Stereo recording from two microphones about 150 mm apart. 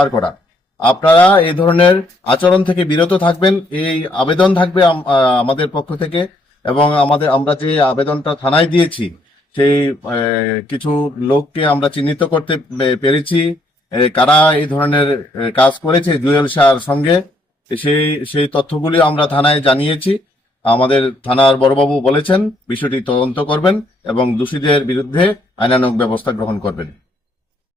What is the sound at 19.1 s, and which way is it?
Speech, 35° left (ahead or behind).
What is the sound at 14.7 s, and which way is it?
Speech, 10° left (ahead or behind).